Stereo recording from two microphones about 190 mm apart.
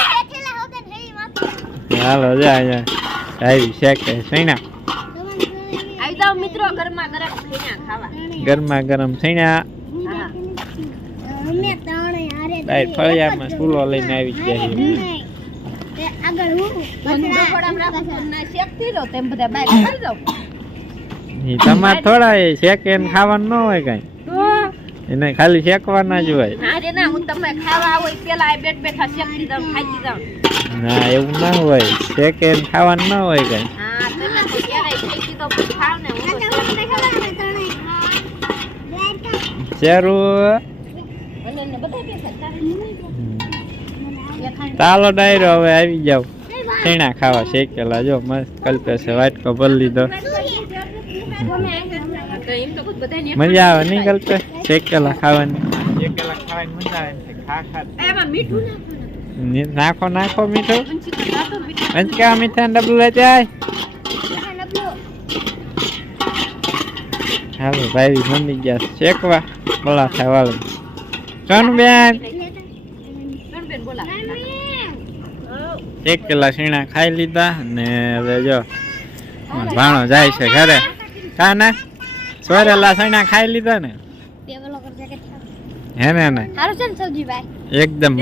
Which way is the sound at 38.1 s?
10° left (ahead or behind).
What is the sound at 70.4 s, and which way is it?
Cutlery, 10° left (ahead or behind).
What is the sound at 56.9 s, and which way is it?
Speech, 15° right (ahead or behind).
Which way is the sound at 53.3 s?
10° right (ahead or behind).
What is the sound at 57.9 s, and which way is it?
A woman's voice, 55° left (ahead or behind).